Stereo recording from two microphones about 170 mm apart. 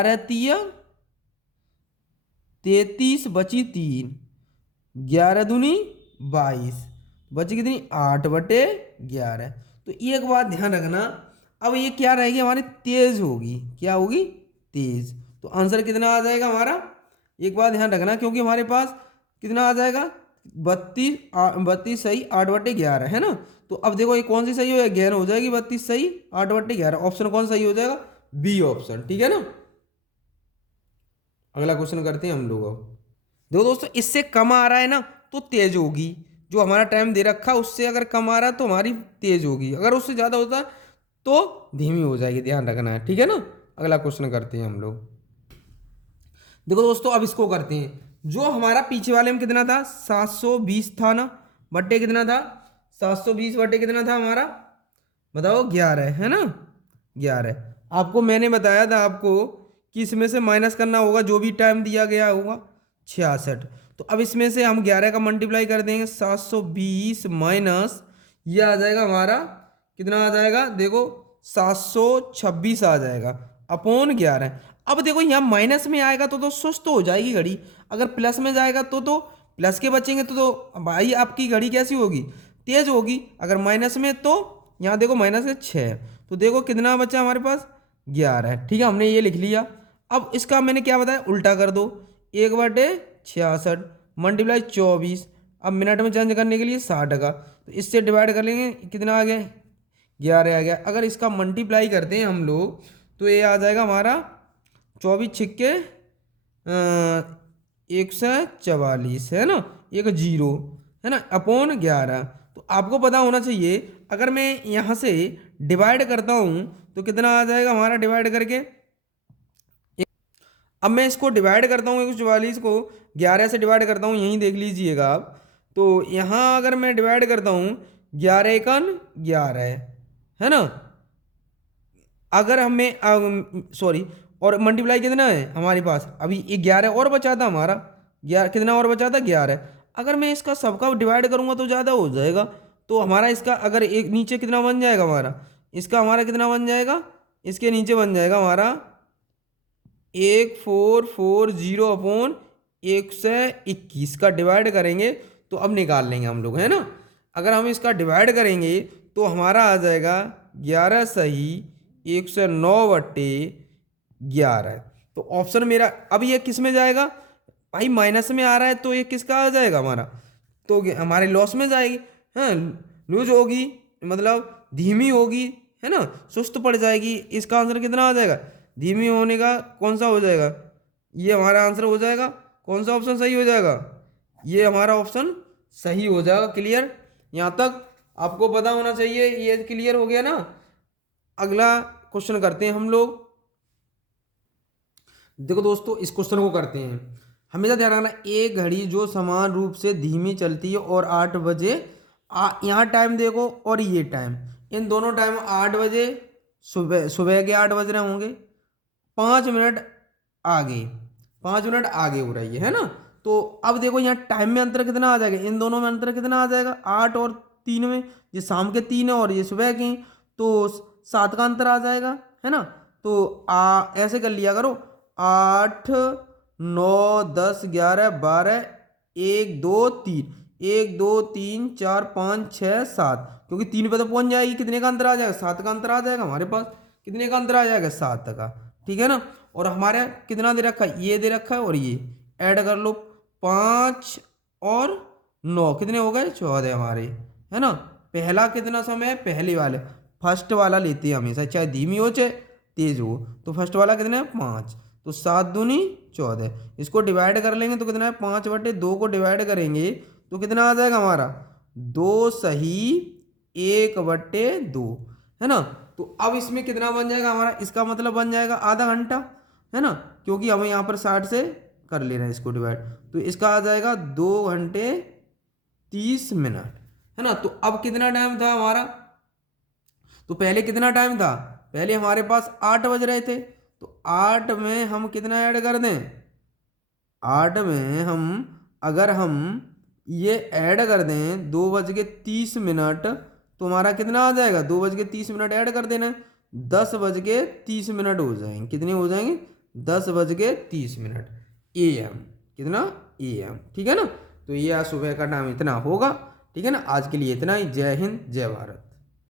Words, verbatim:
भारतीय तैतीस बची तीन, ग्यारह दूनी बाईस, बची कितनी आठ बटे ग्यारह। तो एक बात ध्यान रखना, अब ये क्या रहेगी हमारी तेज होगी, क्या होगी तेज। तो आंसर कितना आ जाएगा हमारा, एक बात ध्यान रखना क्योंकि हमारे पास कितना आ जाएगा बत्तीस, बत्तीस सही आठ बटे ग्यारह है ना। तो अब देखो ये कौन सी सही हो ग्यारह हो जाएगी, बत्तीस सही आठ बटे ग्यारह, ऑप्शन कौन सही हो जाएगा बी ऑप्शन, ठीक है ना। अगला क्वेश्चन करते हैं हम लोग। अब देखो दोस्तों इससे कम आ रहा है ना तो तेज होगी, जो हमारा टाइम दे रखा उससे अगर कम आ रहा है तो हमारी तेज होगी, अगर उससे ज़्यादा होता है तो धीमी हो जाएगी, ध्यान रखना है, ठीक है ना। अगला क्वेश्चन करते हैं हम लोग। देखो दोस्तों अब इसको करते हैं, जो हमारा पीछे वाले में कितना था सात सौ बीस था ना, बट्टे कितना था सात सौ बीस बट्टे कितना था हमारा बताओ ग्यारह है ना, ग्यारह। आपको मैंने बताया था आपको कि इसमें से माइनस करना होगा जो भी टाइम दिया गया होगा छियासठ। तो अब इसमें से हम ग्यारह का मल्टीप्लाई कर देंगे, सात सौ बीस माइनस ये आ जाएगा हमारा कितना आ जाएगा देखो सात सौ छब्बीस आ जाएगा अपॉन ग्यारह। अब देखो यहाँ माइनस में आएगा तो तो सुस्त हो जाएगी घड़ी, अगर प्लस में जाएगा तो तो प्लस के बचेंगे तो तो भाई आपकी घड़ी कैसी होगी तेज होगी। अगर माइनस में तो यहाँ देखो माइनस है छः, तो देखो कितना बचा हमारे पास ग्यारह, ठीक है हमने ये लिख लिया। अब इसका मैंने क्या बताया उल्टा कर दो, एक बटे छियासठ मल्टीप्लाई चौबीस, अब मिनट में चेंज करने के लिए साठ का, तो इससे डिवाइड कर लेंगे कितना आ गया ग्यारह आ गया। अगर इसका मल्टीप्लाई करते हैं हम लोग तो ये आ जाएगा हमारा चौबीस छिक्के एक सौ चवालीस है ना, एक जीरो है ना अपॉन ग्यारह। तो आपको पता होना चाहिए अगर मैं यहाँ से डिवाइड करता हूँ तो कितना आ जाएगा हमारा डिवाइड करके, अब मैं इसको डिवाइड करता हूँ एक सौ चवालीस को ग्यारह से डिवाइड करता हूँ, यहीं देख लीजिएगा आप। तो यहाँ अगर मैं डिवाइड करता हूँ ग्यारह एकन ग्यारह है ना, अगर हमें सॉरी और मल्टीप्लाई कितना है हमारे पास अभी ये ग्यारह और बचा था हमारा, ग्यारह कितना और बचा था ग्यारह। अगर मैं इसका सबका डिवाइड करूँगा तो ज़्यादा हो जाएगा, तो हमारा इसका अगर एक नीचे कितना बन जाएगा हमारा, इसका हमारा कितना बन जाएगा, इसके नीचे बन जाएगा हमारा एक फोर फोर जीरो अपॉन एक सौ इक्कीस का डिवाइड करेंगे तो अब निकाल लेंगे हम लोग है ना। अगर हम इसका डिवाइड करेंगे तो हमारा आ जाएगा ग्यारह सही एक सौ नौ बट्टे ग्यारह है। तो ऑप्शन मेरा अब ये किस में जाएगा भाई, माइनस में आ रहा है तो ये किसका आ जाएगा हमारा, तो हमारे लॉस में जाएगी। हाँ लूज होगी मतलब धीमी होगी है ना, सुस्त पड़ जाएगी। इसका आंसर कितना आ जाएगा, धीमी होने का कौन सा हो जाएगा, ये हमारा आंसर हो जाएगा। कौन सा ऑप्शन सही हो जाएगा, ये हमारा ऑप्शन सही हो जाएगा। क्लियर, यहाँ तक आपको पता होना चाहिए। ये क्लियर हो गया ना। अगला क्वेश्चन करते हैं हम लोग। देखो दोस्तों इस क्वेश्चन को करते हैं। हमेशा ध्यान रखना, एक घड़ी जो समान रूप से धीमी चलती है और आठ बजे, यहाँ टाइम देखो और ये टाइम, इन दोनों टाइम आठ बजे सुबह सुबह के आठ बज रहे होंगे, पाँच मिनट आगे पाँच मिनट आगे हो रही है है ना। तो अब देखो यहाँ टाइम में अंतर कितना आ जाएगा, इन दोनों में अंतर कितना आ जाएगा, आठ और तीन में, ये शाम के तीन है और ये सुबह के, तो सात का अंतर आ जाएगा है ना। तो आ ऐसे कर लिया करो, आठ नौ दस ग्यारह बारह एक दो तीन, एक दो तीन चार पाँच छः सात, क्योंकि तीन पे तो पहुंच जाएगी, कितने का अंतर आ जाएगा, सात का अंतर आ जाएगा हमारे पास। कितने का अंतर आ जाएगा, सात का, ठीक है ना। और हमारे कितना दे रखा है, ये दे रखा है और ये ऐड कर लो, पाँच और नौ कितने हो गए, चौदह हमारे, है ना। पहला कितना समय है, पहले वाले, फर्स्ट वाला लेते हैं हमेशा, चाहे धीमी हो चाहे तेज हो। तो फर्स्ट वाला कितना है, पाँच, तो सात दूनी चौदह, इसको डिवाइड कर लेंगे तो कितना है, पाँच बटे दो को डिवाइड करेंगे तो कितना आ जाएगा हमारा, दो सही एक बटे दो, है ना। तो अब इसमें कितना बन जाएगा हमारा, इसका मतलब बन जाएगा आधा घंटा, है ना, क्योंकि हम यहाँ पर साठ से कर ले रहे हैं इसको डिवाइड, तो इसका आ जाएगा दो घंटे तीस मिनट, है ना। तो अब कितना टाइम था हमारा, तो पहले कितना टाइम था, पहले हमारे पास आठ बज रहे थे, तो आठ में हम कितना ऐड कर दें, आठ में हम अगर हम ये ऐड कर दें दो बज के तीस मिनट, तो हमारा कितना आ जाएगा, दो बज के तीस मिनट ऐड कर देना, दस बज के तीस मिनट हो जाएंगे। कितने हो जाएंगे, दस बज के तीस मिनट ए एम, कितना ए एम, ठीक है ना। तो ये आज सुबह का टाइम इतना होगा, ठीक है ना। आज के लिए इतना ही। जय हिंद जय भारत।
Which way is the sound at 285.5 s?
25° right (ahead or behind).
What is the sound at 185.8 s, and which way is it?
Speech, 90° right.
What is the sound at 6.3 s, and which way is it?
Speech, 45° left (ahead or behind).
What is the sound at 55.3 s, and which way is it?
Speech, 60° right (ahead or behind).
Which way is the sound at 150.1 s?
40° right (ahead or behind).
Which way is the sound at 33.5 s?
45° left (ahead or behind).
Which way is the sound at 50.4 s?
65° right (ahead or behind).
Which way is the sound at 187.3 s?
30° right (ahead or behind).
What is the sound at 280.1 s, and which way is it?
Speech, 30° right (ahead or behind).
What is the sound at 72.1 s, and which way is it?
Speech, 45° right (ahead or behind).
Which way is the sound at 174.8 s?
65° right (ahead or behind).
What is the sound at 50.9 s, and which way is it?
Speech, 45° right (ahead or behind).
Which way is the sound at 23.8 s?
35° left (ahead or behind).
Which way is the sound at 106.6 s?
55° right (ahead or behind).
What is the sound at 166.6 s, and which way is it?
Speech, 45° right (ahead or behind).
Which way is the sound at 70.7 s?
55° right (ahead or behind).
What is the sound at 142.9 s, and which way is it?
Speech, 40° right (ahead or behind).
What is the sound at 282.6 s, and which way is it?
Speech, 25° right (ahead or behind).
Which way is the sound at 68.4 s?
75° right (ahead or behind).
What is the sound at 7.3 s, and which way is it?
Speech, 35° left (ahead or behind).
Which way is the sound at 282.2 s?
50° right (ahead or behind).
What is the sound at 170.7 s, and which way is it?
A man's voice, 55° right (ahead or behind).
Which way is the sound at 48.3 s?
40° right (ahead or behind).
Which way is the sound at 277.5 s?
35° right (ahead or behind).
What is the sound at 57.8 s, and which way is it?
A man's voice, 25° right (ahead or behind).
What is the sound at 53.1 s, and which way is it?
Speech, 65° right (ahead or behind).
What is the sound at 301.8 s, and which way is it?
Speech, 30° right (ahead or behind).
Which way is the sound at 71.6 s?
40° right (ahead or behind).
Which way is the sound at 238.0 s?
25° right (ahead or behind).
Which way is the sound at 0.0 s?
30° left (ahead or behind).